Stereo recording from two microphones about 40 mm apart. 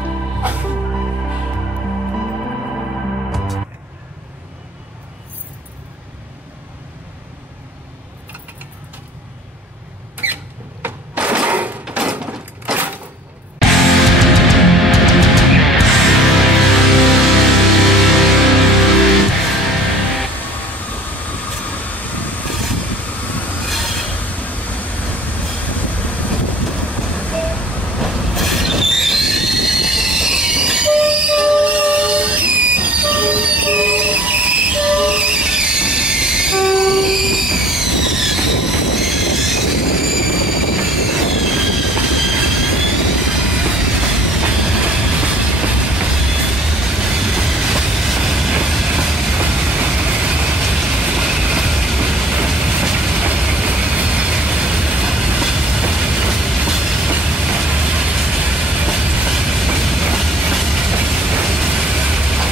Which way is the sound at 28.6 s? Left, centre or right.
Centre.